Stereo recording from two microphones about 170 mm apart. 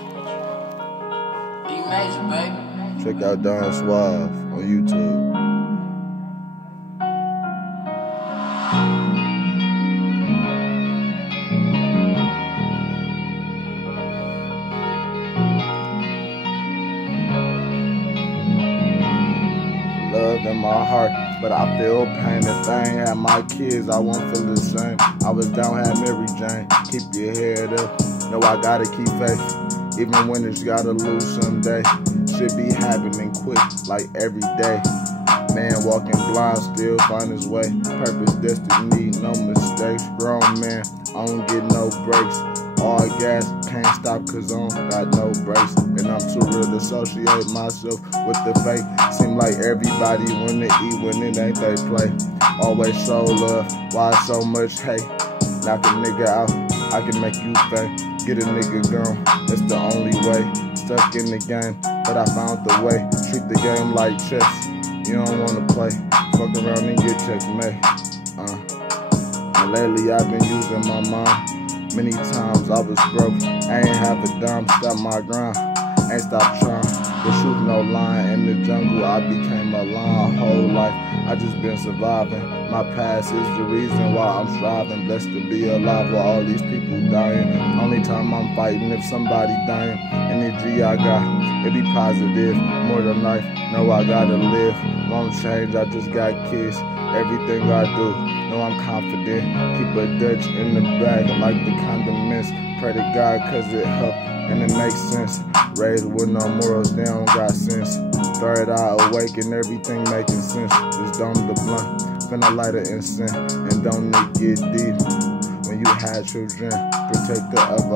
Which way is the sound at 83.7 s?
20° left (ahead or behind).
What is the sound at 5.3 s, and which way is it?
Keyboard, 30° left (ahead or behind).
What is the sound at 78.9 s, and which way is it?
Speech, 35° left (ahead or behind).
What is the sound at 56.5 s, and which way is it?
Speech, 30° left (ahead or behind).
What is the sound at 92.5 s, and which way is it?
Speech, 30° left (ahead or behind).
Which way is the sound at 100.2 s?
20° left (ahead or behind).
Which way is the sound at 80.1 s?
20° left (ahead or behind).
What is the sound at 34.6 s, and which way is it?
Music, 30° left (ahead or behind).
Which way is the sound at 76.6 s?
30° left (ahead or behind).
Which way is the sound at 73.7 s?
15° left (ahead or behind).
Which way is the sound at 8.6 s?
30° left (ahead or behind).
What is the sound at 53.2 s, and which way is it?
Speech, 30° left (ahead or behind).